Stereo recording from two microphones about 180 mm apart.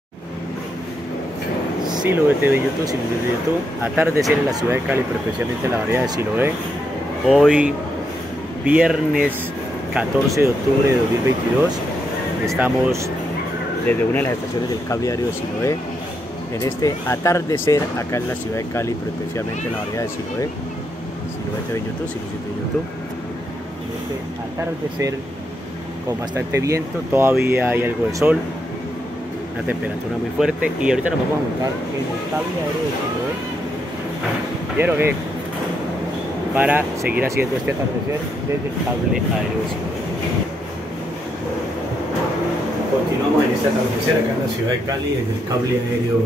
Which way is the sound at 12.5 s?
10° right (ahead or behind).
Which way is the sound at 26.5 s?
15° right (ahead or behind).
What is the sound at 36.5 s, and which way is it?
Speech, 10° right (ahead or behind).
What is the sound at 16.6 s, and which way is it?
Speech, 15° left (ahead or behind).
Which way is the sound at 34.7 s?
10° right (ahead or behind).